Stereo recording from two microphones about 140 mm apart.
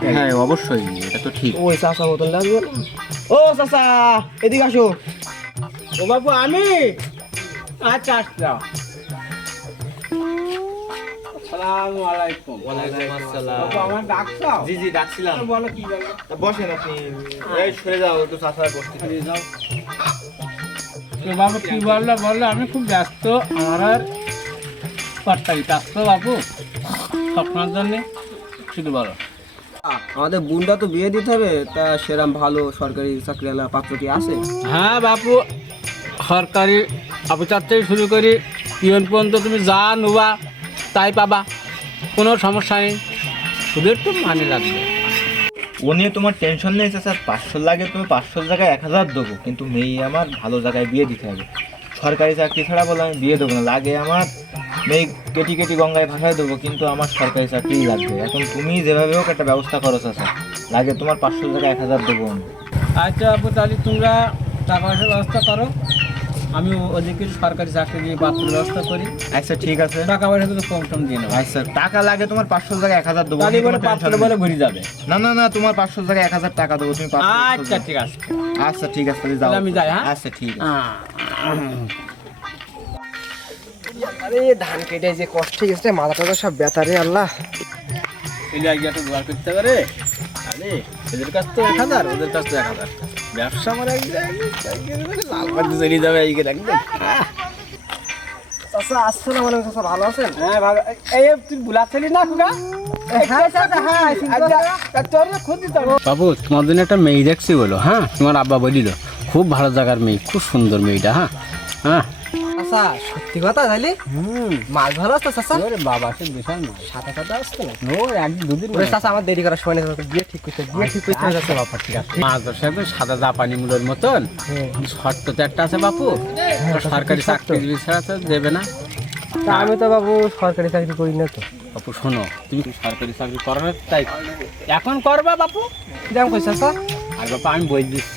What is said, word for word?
হ্যাঁ অবশ্যই, এটা তো ঠিক। ওই চাচা মতন লাগবে। ও চাচা এদিকে আসো। ও বাবু আমি আচ্ছা আসলাম। আসসালামু আলাইকুম। ওয়ালাইকুম আসসালাম। বাবু আমার ডাকছো? জি জি ডাকছিলাম। বলো কি বলো? বসেন আপনি। এই সরে যাও, একটু চাচার বসতে যাও। তো বাবু কি বললো বললো, আমি খুব ব্যস্ত, আমার আর পারতাই ব্যস্ত বাবু, আপনার জন্যে শুধু বলো। আমাদের বোনটা তো বিয়ে দিতে হবে, তা সেরকম ভালো সরকারি চাকরিওয়ালা পাত্র কি আছে? হ্যাঁ বাপু, সরকারি অফিসার থেকে শুরু করি পিয়ন পর্যন্ত তুমি যা নেবা তাই পাবা, কোনো সমস্যা নেই, শুধু একটু মানে লাগবে। ও নিয়ে তোমার টেনশন নেই স্যার, পাঁচশো লাগে তুমি পাঁচশোর জায়গায় এক হাজার দেবো, কিন্তু মেয়ে আমার ভালো জায়গায় বিয়ে দিতে হবে। সরকারি চাকরি ছাড়া বলে আমি বিয়ে দেবো না, লাগে আমার মেয়ে কেটি কেটি গঙ্গায় ভাসায় দেবো, কিন্তু আমার সরকারি চাকরিই লাগবে। এখন তুমি যেভাবে হোক একটা ব্যবস্থা করো চাচা, লাগে তোমার পাঁচশো জায়গায় এক হাজার দেবো আমি। আচ্ছা আপু, তাহলে তোমরা টাকা পয়সার ব্যবস্থা করো, আমি ওদিকে সরকারি চাকরি দিয়ে বাথরুম ব্যবস্থা করি। আচ্ছা ঠিক আছে, টাকা পয়সা তো কম টম দিয়ে নেবো। আচ্ছা টাকা লাগে তোমার পাঁচশো জায়গায় এক হাজার দেবো, বলে ঘুরে যাবে। না না না, তোমার পাঁচশো জায়গায় এক হাজার টাকা দেবো তুমি। আচ্ছা ঠিক আছে, আচ্ছা ঠিক আছে, যাও আমি যাই। হ্যাঁ আচ্ছা ঠিক আছে। আরে ধান কেটে যে কষ্ট গেছে, মাথাটা তো সব ব্যথা রে আল্লাহ। এই জায়গাটা জোগাড় করতে পারে, আরে এদের কাছ তো এক হাজার, ওদের কাছ তো এক হাজার, ব্যবসা আমার লাল বাতি চলে যাবে এইকে একদম। চাচা আসসালামু আলাইকুম। চাচা ভালো আছেন? হ্যাঁ ভালো। এই তুই বুলাচ্ছিলি না কুকা? বাবু তোমার জন্য একটা মেয়ে দেখছি বলো। হ্যাঁ তোমার আব্বা বলিল খুব ভালো জায়গার মেয়ে, খুব সুন্দর মেয়েটা। হ্যাঁ হ্যাঁ চাচা সত্যি কথা তাইলে? হুম মাছ ভালো আসতো চাচা? ওরে বাবা সে বিশাল মাছ, সাথে সাথে আসতো না। ও এক দুদিন ওরে চাচা আমার দেরি করার সময় নেই, বিয়ে ঠিক করতে বিয়ে ঠিক করতে যাচ্ছে বাবা। ঠিক আছে, মাছ ধরছে একদম সাদা জাপানি মুলোর মতন, শর্ত তো একটা আছে বাপু, সরকারি চাকরি ছাড়া তো দেবে না। তা আমি তো বাবু সরকারি চাকরি করি না তো। বাপু শোনো, তুমি সরকারি চাকরি করো না তাই এখন করবা বাপু, দাম কই চাচা? আর বাপু আমি বই দিচ্ছি,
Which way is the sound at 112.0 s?
5° left (ahead or behind).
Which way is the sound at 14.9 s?
90° left.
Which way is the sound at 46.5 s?
50° left (ahead or behind).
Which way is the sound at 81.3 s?
90° left.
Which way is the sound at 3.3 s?
75° left (ahead or behind).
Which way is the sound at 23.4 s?
Centre (ahead or behind).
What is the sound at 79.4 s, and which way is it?
Speech, 45° left (ahead or behind).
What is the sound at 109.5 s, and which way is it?
Speech, 45° left (ahead or behind).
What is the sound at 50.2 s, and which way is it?
Speech, 45° left (ahead or behind).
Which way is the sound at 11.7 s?
25° left (ahead or behind).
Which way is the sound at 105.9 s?
Centre (ahead or behind).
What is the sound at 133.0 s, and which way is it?
Speech, 10° left (ahead or behind).